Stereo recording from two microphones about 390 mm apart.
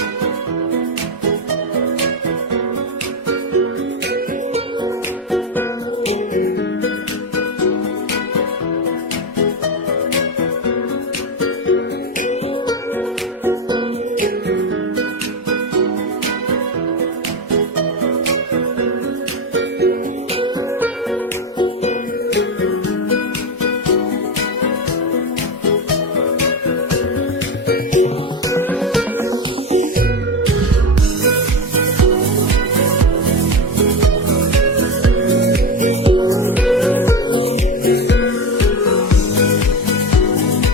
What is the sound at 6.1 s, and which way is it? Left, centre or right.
Music, left.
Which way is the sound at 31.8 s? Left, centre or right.
Right.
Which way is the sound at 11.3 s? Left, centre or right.
Left.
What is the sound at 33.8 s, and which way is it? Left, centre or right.
Music, right.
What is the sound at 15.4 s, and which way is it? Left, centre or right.
Music, right.